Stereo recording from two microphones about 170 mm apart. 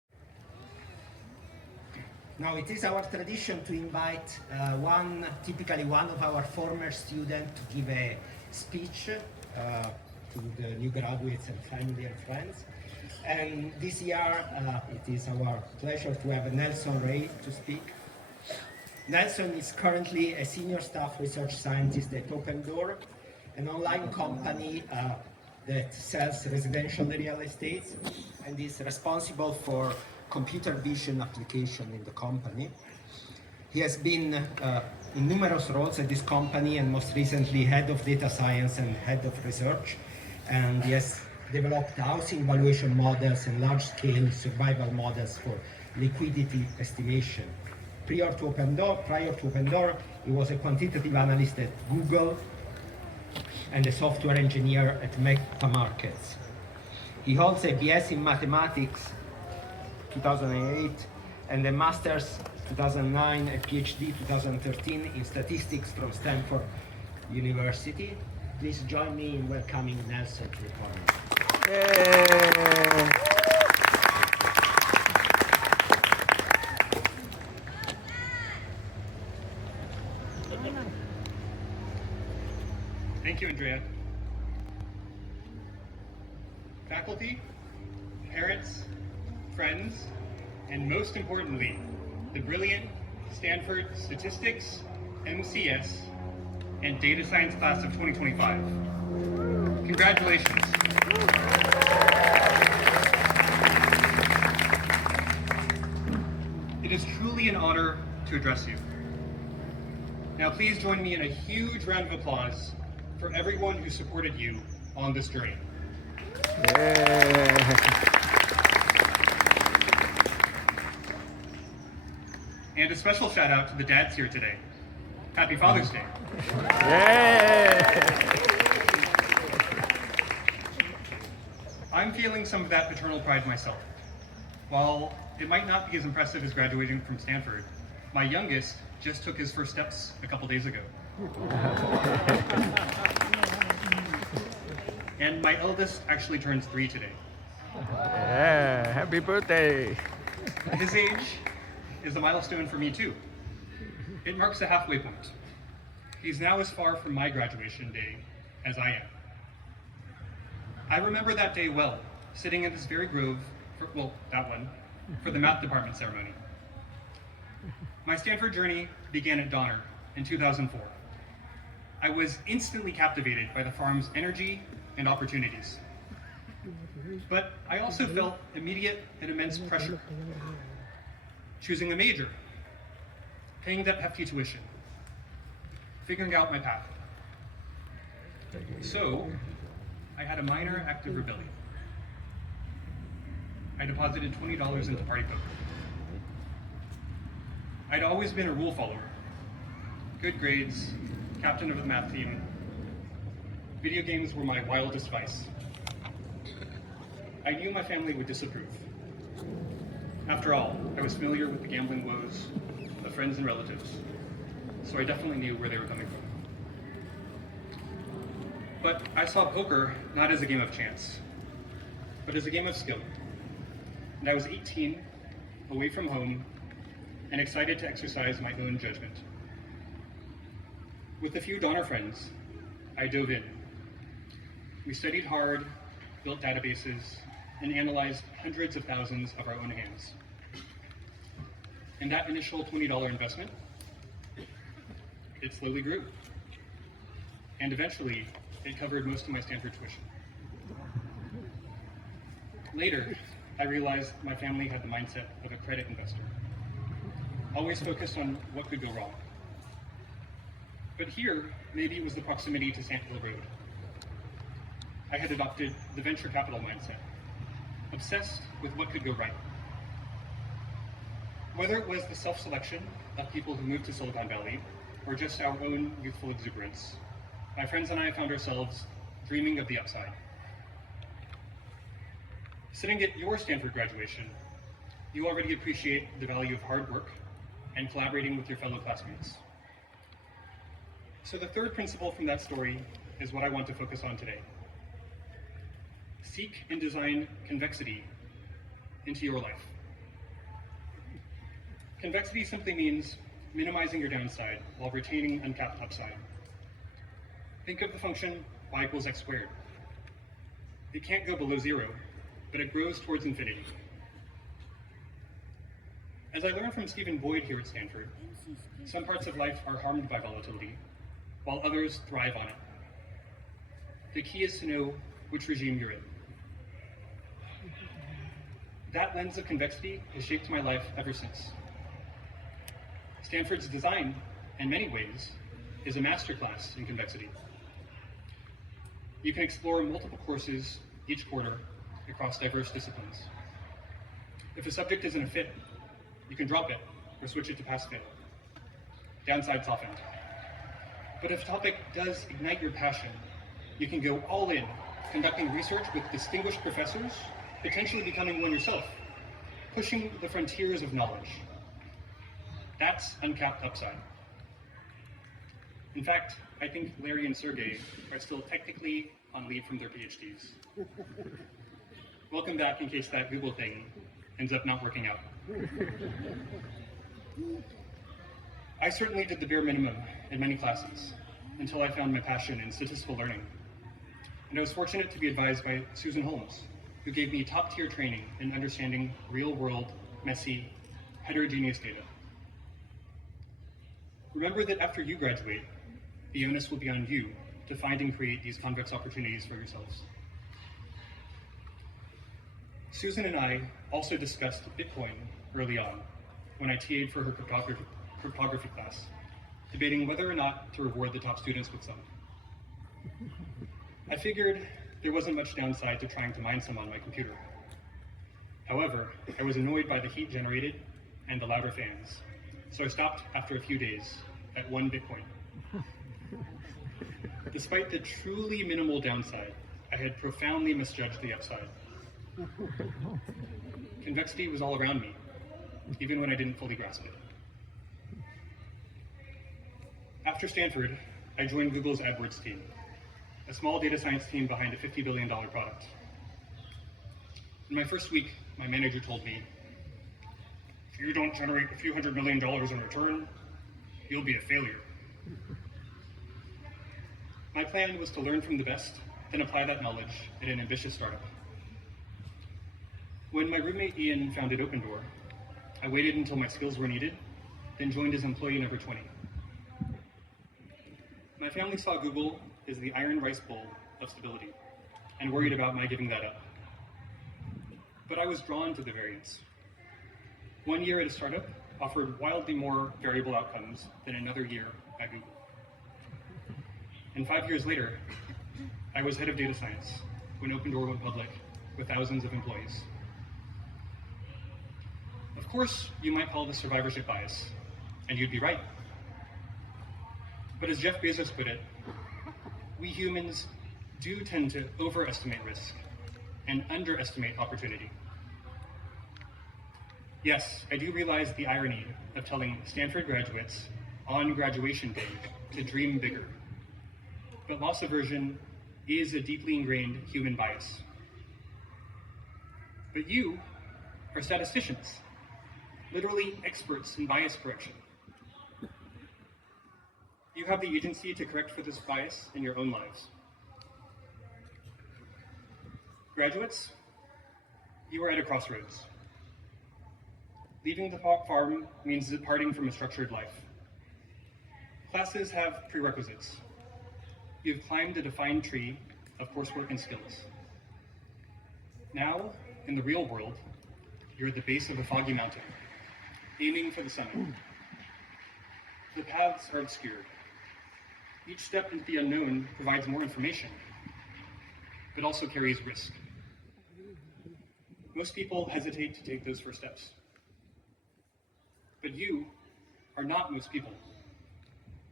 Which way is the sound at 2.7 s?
65° right (ahead or behind).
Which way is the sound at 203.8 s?
60° right (ahead or behind).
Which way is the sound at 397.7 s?
55° right (ahead or behind).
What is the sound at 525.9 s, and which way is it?
Speech, 55° right (ahead or behind).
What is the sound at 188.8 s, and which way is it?
A man's voice, 70° right (ahead or behind).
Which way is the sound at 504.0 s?
55° right (ahead or behind).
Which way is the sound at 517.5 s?
55° right (ahead or behind).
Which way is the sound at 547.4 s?
55° right (ahead or behind).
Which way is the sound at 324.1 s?
60° right (ahead or behind).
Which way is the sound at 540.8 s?
55° right (ahead or behind).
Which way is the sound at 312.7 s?
55° right (ahead or behind).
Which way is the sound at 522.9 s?
55° right (ahead or behind).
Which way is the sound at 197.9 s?
65° right (ahead or behind).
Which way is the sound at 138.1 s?
70° right (ahead or behind).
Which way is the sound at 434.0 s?
55° right (ahead or behind).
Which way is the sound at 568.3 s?
55° right (ahead or behind).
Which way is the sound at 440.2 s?
55° right (ahead or behind).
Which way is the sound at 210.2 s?
60° right (ahead or behind).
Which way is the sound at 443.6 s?
55° right (ahead or behind).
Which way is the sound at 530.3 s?
55° right (ahead or behind).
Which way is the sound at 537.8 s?
55° right (ahead or behind).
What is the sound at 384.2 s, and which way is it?
Speech, 55° right (ahead or behind).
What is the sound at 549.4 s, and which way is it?
Speech, 55° right (ahead or behind).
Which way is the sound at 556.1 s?
55° right (ahead or behind).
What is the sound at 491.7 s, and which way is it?
Speech, 55° right (ahead or behind).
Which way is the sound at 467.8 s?
55° right (ahead or behind).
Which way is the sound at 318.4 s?
55° right (ahead or behind).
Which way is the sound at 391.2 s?
55° right (ahead or behind).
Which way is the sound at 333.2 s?
60° right (ahead or behind).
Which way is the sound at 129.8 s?
80° right.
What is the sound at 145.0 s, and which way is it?
Speech, 70° right (ahead or behind).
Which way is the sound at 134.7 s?
60° right (ahead or behind).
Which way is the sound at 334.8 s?
5° right (ahead or behind).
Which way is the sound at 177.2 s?
60° right (ahead or behind).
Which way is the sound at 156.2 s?
60° right (ahead or behind).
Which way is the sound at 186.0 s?
60° right (ahead or behind).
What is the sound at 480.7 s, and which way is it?
Speech, 55° right (ahead or behind).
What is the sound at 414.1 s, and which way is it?
A man's voice, 55° right (ahead or behind).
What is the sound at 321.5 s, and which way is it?
Speech, 60° right (ahead or behind).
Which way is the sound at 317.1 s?
10° right (ahead or behind).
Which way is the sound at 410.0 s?
50° right (ahead or behind).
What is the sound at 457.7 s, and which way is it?
A man's voice, 55° right (ahead or behind).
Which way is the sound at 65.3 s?
60° right (ahead or behind).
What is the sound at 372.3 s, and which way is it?
Speech, 55° right (ahead or behind).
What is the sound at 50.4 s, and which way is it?
Speech, 65° right (ahead or behind).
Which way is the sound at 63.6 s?
35° right (ahead or behind).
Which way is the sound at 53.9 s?
50° right (ahead or behind).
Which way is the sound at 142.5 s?
70° right (ahead or behind).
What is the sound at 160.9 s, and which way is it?
Speech, 60° right (ahead or behind).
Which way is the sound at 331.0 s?
60° right (ahead or behind).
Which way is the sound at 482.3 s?
10° right (ahead or behind).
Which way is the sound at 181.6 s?
60° right (ahead or behind).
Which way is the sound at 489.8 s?
55° right (ahead or behind).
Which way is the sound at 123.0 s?
70° right (ahead or behind).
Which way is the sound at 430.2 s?
55° right (ahead or behind).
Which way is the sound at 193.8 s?
65° right (ahead or behind).